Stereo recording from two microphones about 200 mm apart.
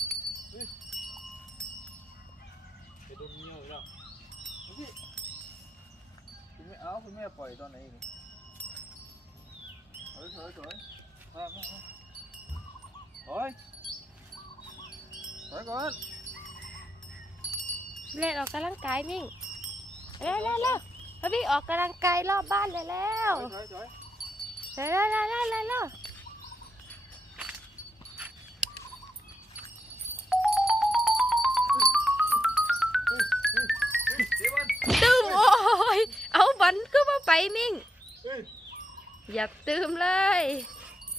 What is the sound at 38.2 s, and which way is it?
Speech, 25° right (ahead or behind).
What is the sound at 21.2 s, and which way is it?
Speech, centre (ahead or behind).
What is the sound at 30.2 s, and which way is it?
Music, centre (ahead or behind).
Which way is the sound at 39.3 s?
5° left (ahead or behind).